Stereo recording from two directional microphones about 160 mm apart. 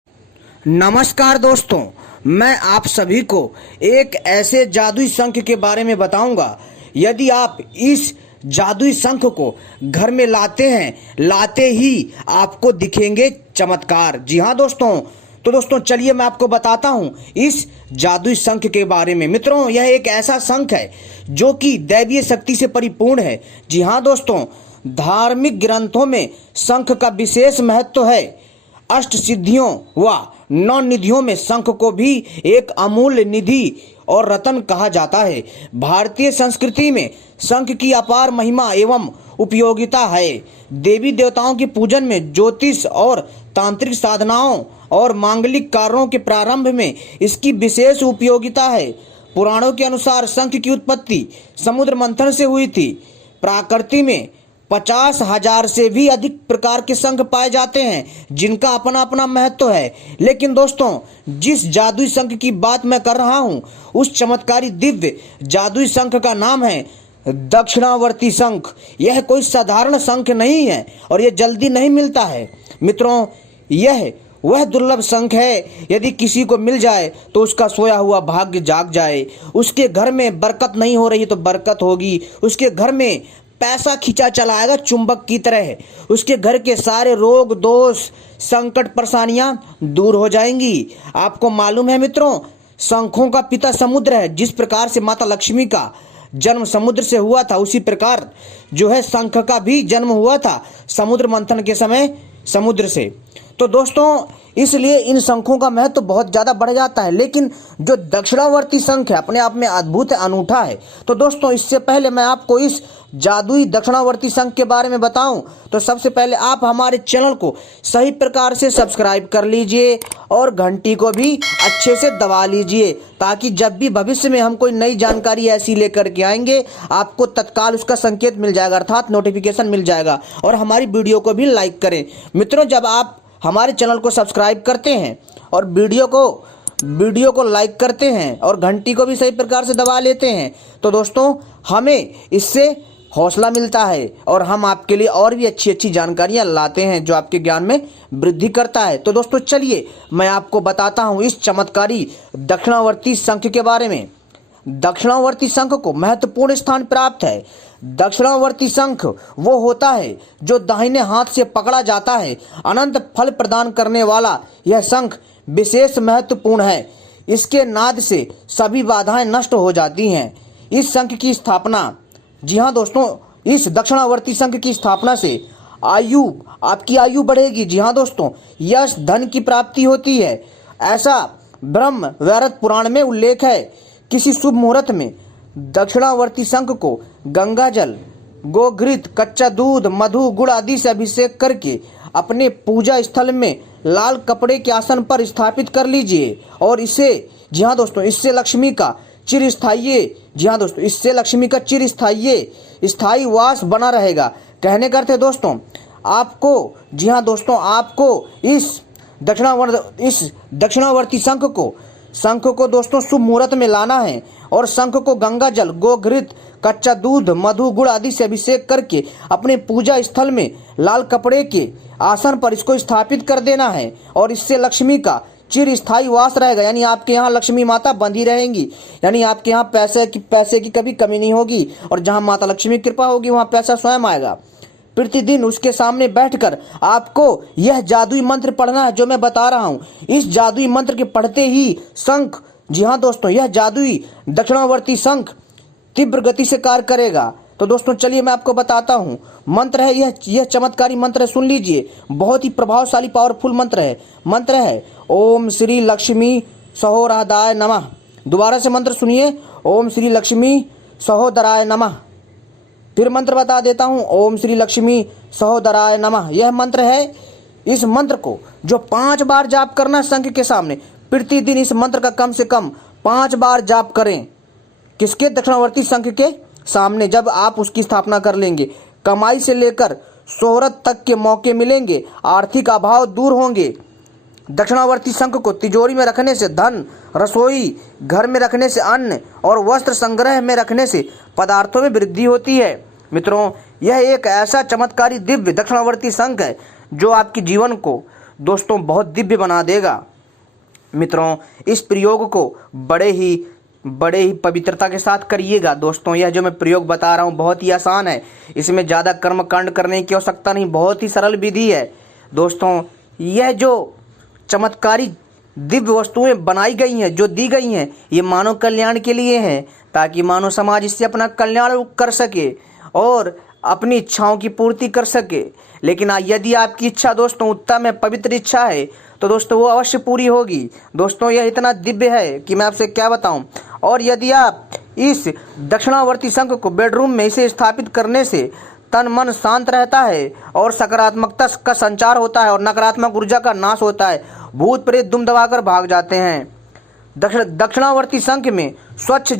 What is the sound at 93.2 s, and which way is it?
A man's voice, 40° left (ahead or behind).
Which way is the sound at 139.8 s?
35° left (ahead or behind).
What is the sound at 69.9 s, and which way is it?
A woman's voice, 45° left (ahead or behind).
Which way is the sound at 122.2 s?
35° left (ahead or behind).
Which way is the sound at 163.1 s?
35° left (ahead or behind).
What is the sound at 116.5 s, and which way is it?
Speech, 35° left (ahead or behind).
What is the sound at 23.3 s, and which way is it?
Speech, 45° left (ahead or behind).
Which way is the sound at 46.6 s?
45° left (ahead or behind).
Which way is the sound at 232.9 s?
30° left (ahead or behind).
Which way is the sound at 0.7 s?
90° left.